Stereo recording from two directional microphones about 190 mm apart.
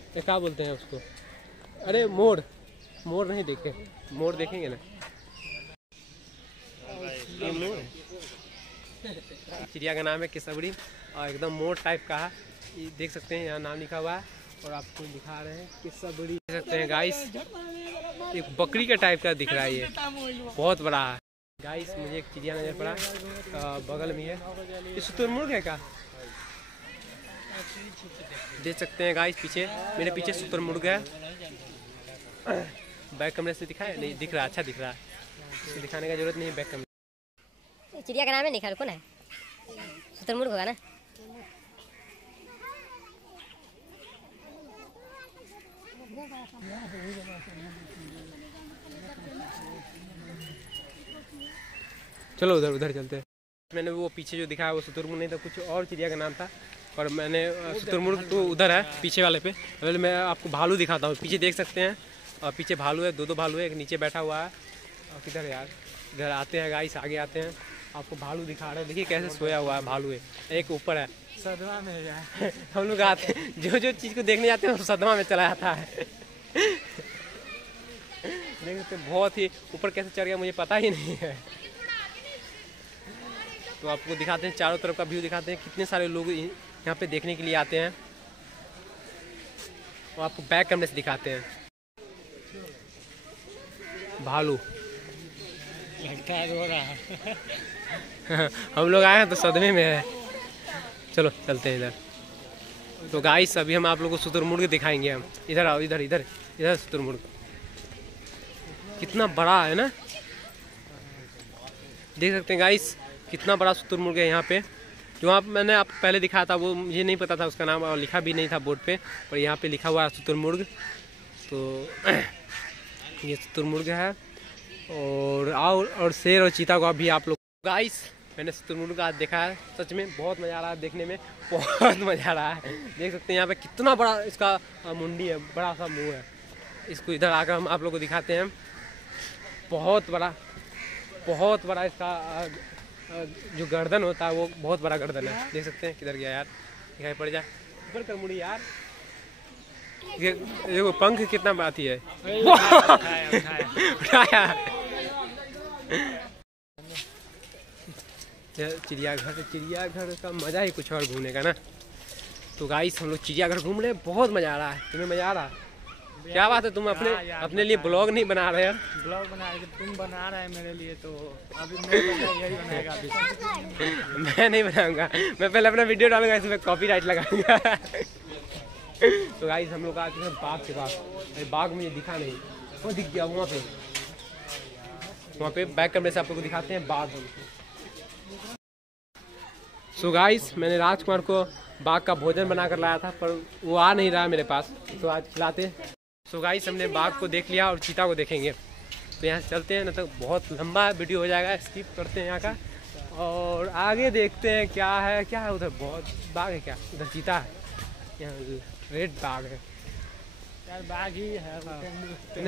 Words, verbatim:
ये क्या बोलते हैं उसको, अरे मोर, मोर नहीं देखे, मोर देखेंगे ना, ये मोर चिड़िया का नाम है केसवड़ी और एकदम मोर टाइप का है, ये देख सकते हैं यहाँ नाम लिखा हुआ है और आपको दिखा रहे हैं केसवड़ी, देख सकते हैं गाइस, एक बकरी का टाइप का दिख रहा है, ये बहुत बड़ा है गाइस। मुझे एक चिड़िया नजर पड़ा बगल में है, ये शुतुरमुर्ग है क्या, देख सकते हैं गाइस, पीछे मेरे पीछे शुतुरमुर्ग है, बैक कैमरे से दिखाए नहीं दिख रहा, अच्छा दिख रहा है, दिखाने का जरूरत नहीं है बैक कैमरे। चिड़िया का नाम है निखार, कौन है, शुतुरमुर्ग होगा ना, चलो उधर उधर चलते हैं। मैंने वो पीछे जो दिखाया वो शुतुरमुर्ग नहीं था, कुछ और चिड़िया का नाम था, और मैंने शुतुरमुर्ग तो उधर है पीछे वाले पे, पहले मैं आपको भालू दिखाता हूँ, पीछे देख सकते हैं, और पीछे भालू है, दो दो भालू है, एक नीचे बैठा हुआ है, और किधर यार, इधर आते हैं गाइस, आगे आते हैं, आपको भालू दिखा रहे हैं, देखिए कैसे सोया हुआ है भालू है, एक ऊपर है, सदमा में है हम लोग आते हैं, जो जो चीज़ को देखने जाते हैं वो सदमा में चला जाता है देख सकते बहुत ही ऊपर कैसे चढ़ गया मुझे पता ही नहीं है। तो आपको दिखाते हैं चारों तरफ का व्यू दिखाते हैं, कितने सारे लोग यहाँ पे देखने के लिए आते हैं, और आपको बैक कैमरे से दिखाते हैं भालू लगता है रो रहा है हम लोग आए हैं तो सदमे में है, चलो चलते हैं इधर। तो गाइस अभी हम आप लोगों को शुतुरमुर्ग दिखाएंगे, हम इधर आओ, इधर इधर इधर शुतुरमुर्ग कितना बड़ा है ना, देख सकते हैं गाइस कितना बड़ा शुतुरमुर्ग है यहाँ पे, जो आप मैंने आप पहले दिखाया था वो मुझे नहीं पता था उसका नाम, और लिखा भी नहीं था बोर्ड पे, पर यहाँ पे लिखा हुआ है शुतुरमुर्ग। तो ये शुतुरमुर्ग है, और और और शेर और चीता को अभी आप लोग गाइस मैंने शुतुरमुर्ग आज देखा है, सच में बहुत मज़ा आ रहा है देखने में, बहुत मज़ा आ रहा है, देख सकते हैं यहाँ पे कितना बड़ा इसका मुंडी है, बड़ा सा मुँह है, इसको इधर आकर हम आप लोग को दिखाते हैं, बहुत बड़ा बहुत बड़ा इसका जो गर्दन होता है वो बहुत बड़ा गर्दन है, देख सकते हैं, किधर गया यार, दिखाई पड़ जाए, ऊपर कर मुड़ी यार, ये देखो पंख कितना बाती है चिड़ियाघर, चिड़ियाघर का मज़ा ही कुछ और घूमने का ना। तो गाइस हम लोग चिड़ियाघर घूम रहे हैं, बहुत मज़ा आ रहा है, तुम्हें मज़ा आ रहा है, क्या बात है, तुम अपने अपने लिए ब्लॉग नहीं बना रहे यार, ब्लॉग बना रहे, तुम बना रहे हैं मेरे लिए, तो अभी मैं यही बनाएगा अभी मैं नहीं बनाऊंगा, मैं पहले अपना वीडियो डालूंगा, इसमें कॉपीराइट लगाऊंगा तो गाइस हम लोग आते हैं बाग के पास, बाग मुझे दिखा नहीं, वो दिख गया वहाँ पे, वहाँ पे बैक कैमरे से आप लोग को दिखाते हैं बाग। सो गाइस मैंने राजकुमार को बाग का भोजन बना कर लाया था, पर वो आ नहीं रहा मेरे पास, तो आज खिलाते। सो गाइस हमने बाघ को देख लिया और चीता को देखेंगे, तो यहाँ से चलते हैं, न तो बहुत लंबा वीडियो हो जाएगा, स्किप करते हैं यहाँ का, और आगे देखते हैं क्या है, क्या है उधर, बहुत बाघ है क्या, उधर चीता है, यहाँ रेड बाघ है यार, बाघ ही है।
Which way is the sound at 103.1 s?
Centre (ahead or behind).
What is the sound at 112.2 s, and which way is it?
Speech, 5° left (ahead or behind).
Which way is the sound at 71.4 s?
30° right (ahead or behind).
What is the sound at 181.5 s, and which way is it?
Speech, 10° left (ahead or behind).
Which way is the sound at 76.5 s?
Centre (ahead or behind).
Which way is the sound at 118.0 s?
5° left (ahead or behind).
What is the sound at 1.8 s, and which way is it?
Speech, 25° left (ahead or behind).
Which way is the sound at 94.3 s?
15° left (ahead or behind).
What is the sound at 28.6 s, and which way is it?
Speech, centre (ahead or behind).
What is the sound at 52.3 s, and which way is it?
Speech, 5° right (ahead or behind).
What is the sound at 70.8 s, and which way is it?
A man's voice, 5° right (ahead or behind).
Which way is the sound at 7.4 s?
5° left (ahead or behind).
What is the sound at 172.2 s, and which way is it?
Speech, 15° left (ahead or behind).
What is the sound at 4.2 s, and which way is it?
Speech, 5° left (ahead or behind).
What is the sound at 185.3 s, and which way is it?
Speech, centre (ahead or behind).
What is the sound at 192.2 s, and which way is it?
A man's voice, 10° right (ahead or behind).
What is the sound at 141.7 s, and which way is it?
Speech, centre (ahead or behind).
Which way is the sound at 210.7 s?
20° left (ahead or behind).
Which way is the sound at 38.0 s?
15° left (ahead or behind).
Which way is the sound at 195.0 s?
20° right (ahead or behind).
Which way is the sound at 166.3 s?
Centre (ahead or behind).